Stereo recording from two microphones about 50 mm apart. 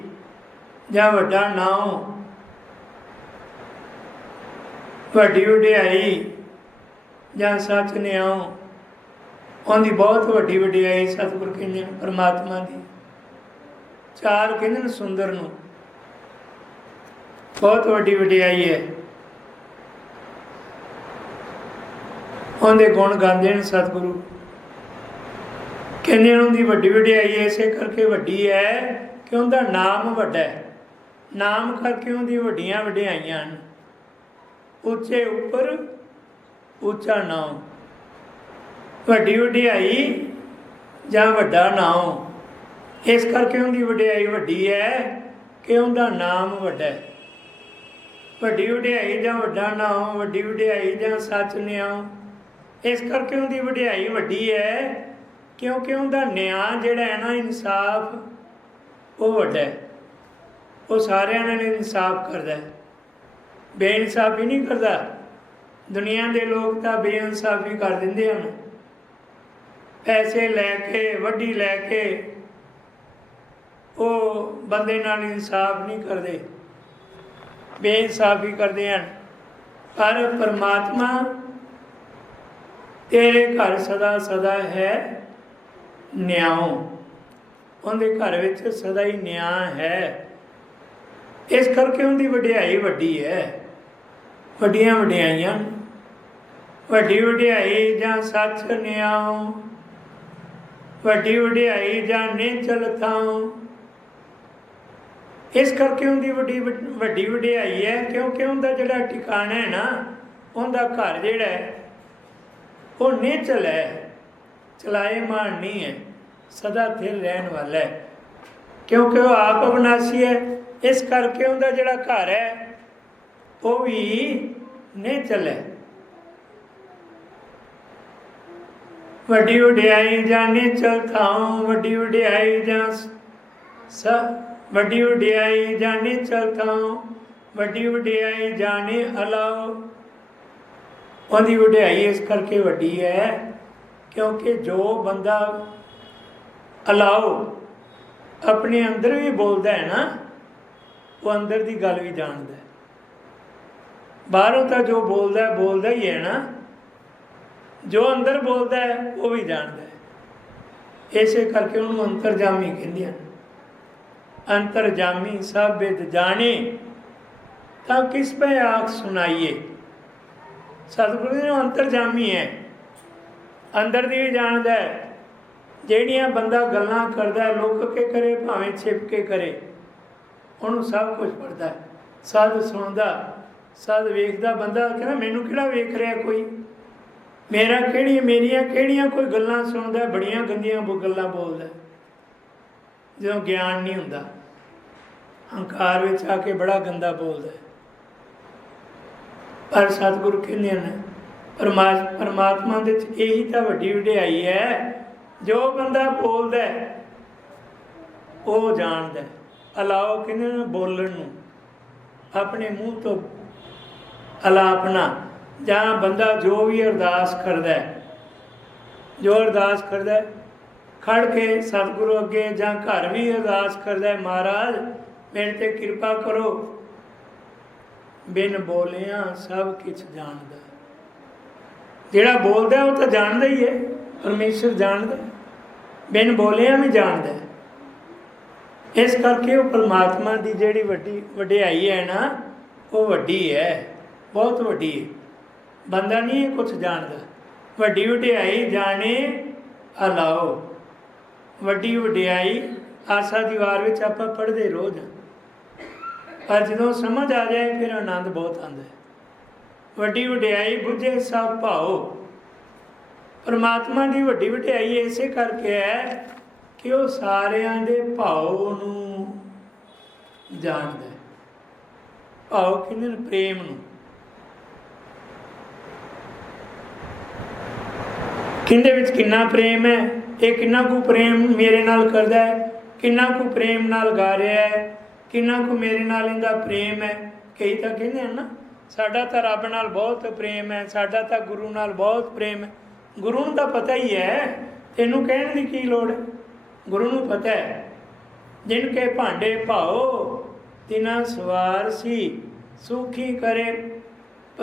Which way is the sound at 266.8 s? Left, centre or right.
Centre.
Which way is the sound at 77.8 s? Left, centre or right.
Centre.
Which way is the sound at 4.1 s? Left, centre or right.
Centre.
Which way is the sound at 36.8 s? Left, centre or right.
Centre.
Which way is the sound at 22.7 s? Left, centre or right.
Centre.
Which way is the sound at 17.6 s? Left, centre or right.
Centre.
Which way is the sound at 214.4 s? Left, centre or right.
Centre.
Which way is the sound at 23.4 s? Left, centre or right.
Centre.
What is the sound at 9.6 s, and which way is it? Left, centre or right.
A man's voice, centre.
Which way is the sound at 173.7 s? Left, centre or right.
Right.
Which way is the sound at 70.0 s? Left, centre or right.
Centre.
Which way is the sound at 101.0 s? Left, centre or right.
Centre.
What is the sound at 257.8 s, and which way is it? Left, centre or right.
Speech, centre.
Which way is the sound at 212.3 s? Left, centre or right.
Centre.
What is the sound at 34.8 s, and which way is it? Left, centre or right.
A man's voice, centre.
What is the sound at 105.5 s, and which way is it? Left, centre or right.
A man's voice, centre.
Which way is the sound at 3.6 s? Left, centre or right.
Centre.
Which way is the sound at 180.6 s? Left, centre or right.
Centre.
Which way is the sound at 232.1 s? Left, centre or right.
Centre.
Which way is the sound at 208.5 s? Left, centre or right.
Centre.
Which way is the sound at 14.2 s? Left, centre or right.
Centre.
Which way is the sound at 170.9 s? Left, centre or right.
Centre.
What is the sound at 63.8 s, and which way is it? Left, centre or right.
A man's voice, centre.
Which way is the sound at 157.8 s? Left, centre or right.
Centre.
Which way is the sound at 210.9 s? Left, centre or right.
Centre.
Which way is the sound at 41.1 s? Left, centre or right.
Centre.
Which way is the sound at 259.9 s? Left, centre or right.
Centre.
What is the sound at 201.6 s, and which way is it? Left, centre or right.
Speech, centre.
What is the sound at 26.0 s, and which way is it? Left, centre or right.
A man's voice, centre.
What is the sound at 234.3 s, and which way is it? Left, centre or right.
A man's voice, centre.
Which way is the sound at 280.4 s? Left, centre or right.
Centre.